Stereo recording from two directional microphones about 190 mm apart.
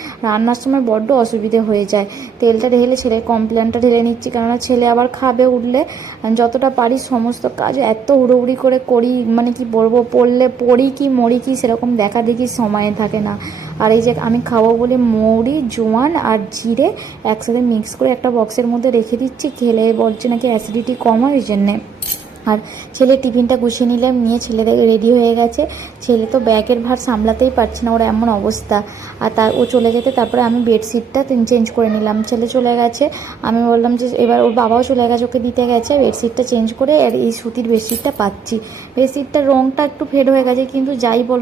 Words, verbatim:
রান্নার সময় বড্ড অসুবিধে হয়ে যায়। তেলটা ঢেলে ছেলে কমপ্লেনটা ঢেলে নিচ্ছি, কেননা ছেলে আবার খাবে উঠলে। যতটা পারি সমস্ত কাজ এত হুড়োহুড়ি করে করি, মানে কি বলবো, পড়লে পড়ি কি মরি কি সেরকম দেখা দেখি সময় থাকে না। আর এই যে আমি খাবো বলে মৌরি, জোয়ান আর জিরে একসাথে মিক্স করে একটা বক্সের মধ্যে রেখে দিচ্ছি। খেলে বলছে নাকি অ্যাসিডিটি কম হয়, ওই জন্যে। আর ছেলে টিফিনটা গুছিয়ে নিলাম, নিয়ে ছেলে রেডি হয়ে গেছে। ছেলে তো ব্যাগের ভার সামলাতেই পারছে না, ওর এমন অবস্থা। আর তার ও চলে যেতে তারপরে আমি বেডশিটটা চেঞ্জ করে নিলাম। ছেলে চলে গেছে, আমি বললাম যে এবার ওর বাবাও চলে গেছে, ওকে দিতে গেছে। বেডশিটটা চেঞ্জ করে আর এই সুতির বেডশিটটা পাচ্ছি। বেডশিটটার রঙটা একটু ফেড হয়ে গেছে, কিন্তু যাই বল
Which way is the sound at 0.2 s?
15° right (ahead or behind).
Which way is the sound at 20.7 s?
15° right (ahead or behind).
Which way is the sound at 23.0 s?
15° right (ahead or behind).